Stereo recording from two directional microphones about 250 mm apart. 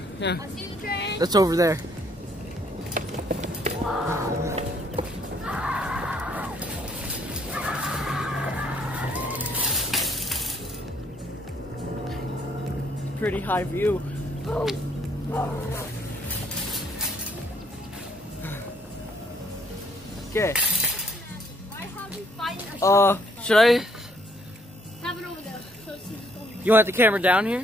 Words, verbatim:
Yeah. I see the train. That's over there. Pretty high view. Okay. Uh, should I? Have it over there. So you want the camera down here?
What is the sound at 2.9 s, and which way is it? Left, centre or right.
Clip-clop, right.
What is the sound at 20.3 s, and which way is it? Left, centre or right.
Speech, centre.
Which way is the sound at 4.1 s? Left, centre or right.
Centre.